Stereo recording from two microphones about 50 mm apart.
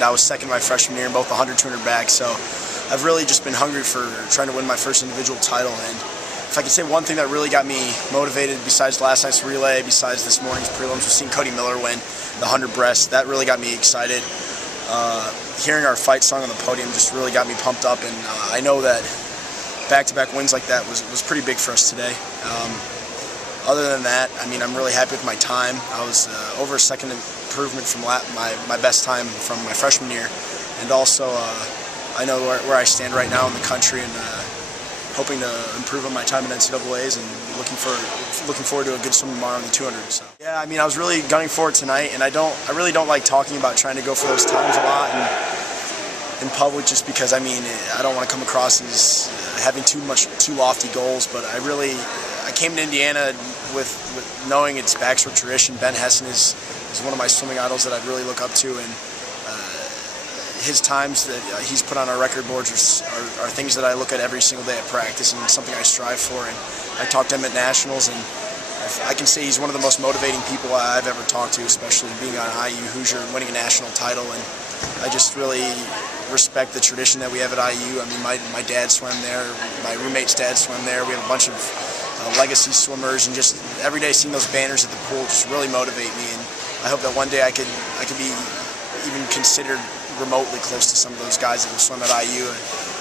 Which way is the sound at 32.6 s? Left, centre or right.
Centre.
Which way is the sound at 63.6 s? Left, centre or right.
Centre.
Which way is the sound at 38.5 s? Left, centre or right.
Centre.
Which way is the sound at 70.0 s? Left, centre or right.
Centre.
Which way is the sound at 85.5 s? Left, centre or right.
Centre.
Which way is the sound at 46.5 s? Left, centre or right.
Centre.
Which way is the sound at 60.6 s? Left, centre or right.
Centre.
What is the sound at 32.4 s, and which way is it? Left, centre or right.
Speech, centre.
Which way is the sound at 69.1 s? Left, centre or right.
Centre.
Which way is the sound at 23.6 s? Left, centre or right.
Centre.